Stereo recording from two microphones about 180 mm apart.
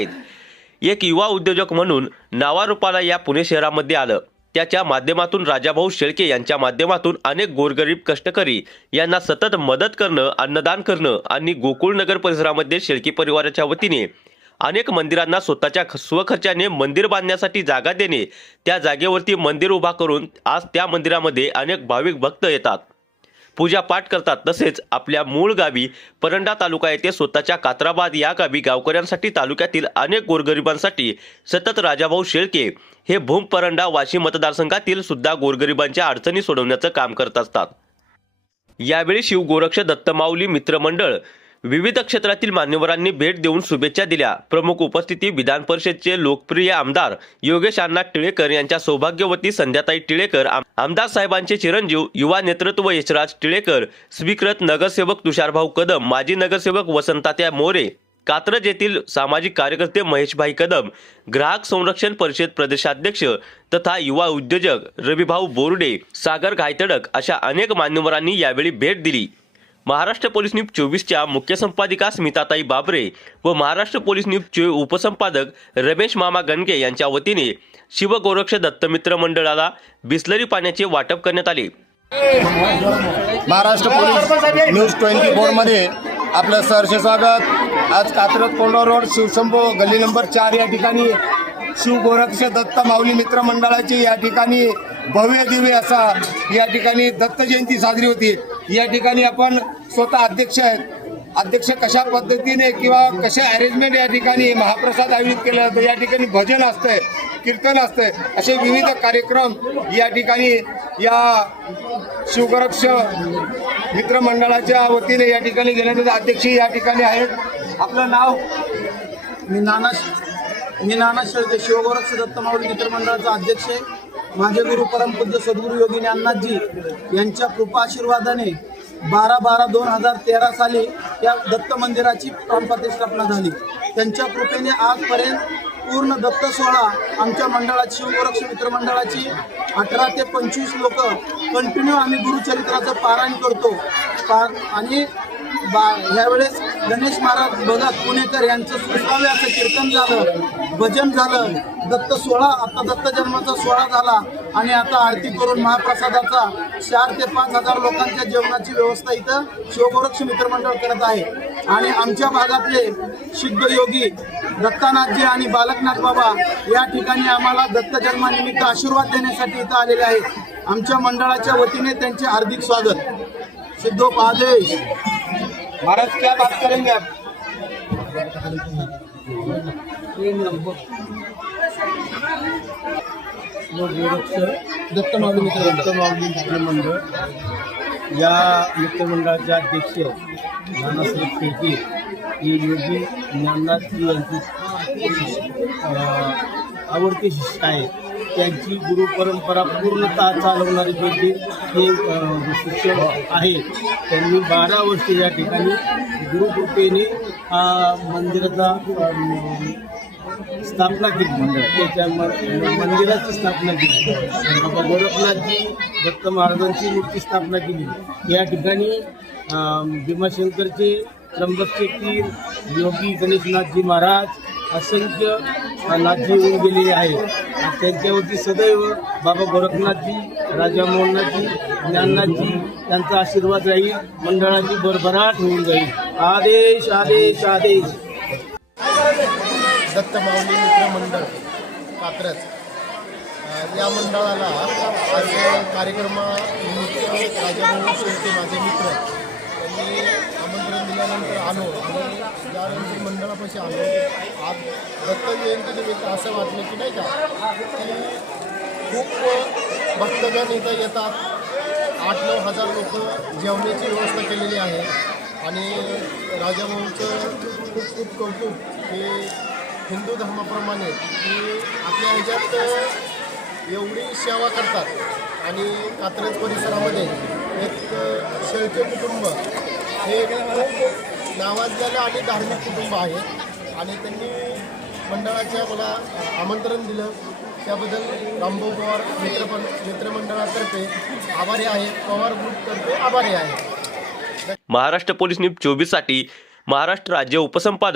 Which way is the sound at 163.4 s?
10° right (ahead or behind).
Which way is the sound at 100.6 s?
25° right (ahead or behind).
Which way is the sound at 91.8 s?
25° right (ahead or behind).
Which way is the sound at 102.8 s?
30° right (ahead or behind).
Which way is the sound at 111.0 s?
35° right (ahead or behind).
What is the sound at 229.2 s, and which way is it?
Speech, 15° right (ahead or behind).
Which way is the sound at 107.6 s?
30° right (ahead or behind).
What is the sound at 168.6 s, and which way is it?
A man's voice, 10° right (ahead or behind).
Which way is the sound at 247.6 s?
35° right (ahead or behind).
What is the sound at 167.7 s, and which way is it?
A man's voice, 30° right (ahead or behind).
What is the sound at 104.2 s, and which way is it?
Speech, 35° right (ahead or behind).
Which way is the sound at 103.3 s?
65° right (ahead or behind).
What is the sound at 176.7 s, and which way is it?
A man's voice, 20° right (ahead or behind).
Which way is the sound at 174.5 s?
30° right (ahead or behind).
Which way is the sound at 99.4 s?
55° right (ahead or behind).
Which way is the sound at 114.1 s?
35° right (ahead or behind).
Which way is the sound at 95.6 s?
25° right (ahead or behind).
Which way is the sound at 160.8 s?
10° right (ahead or behind).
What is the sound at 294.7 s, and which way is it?
Speech, centre (ahead or behind).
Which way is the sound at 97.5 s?
60° right (ahead or behind).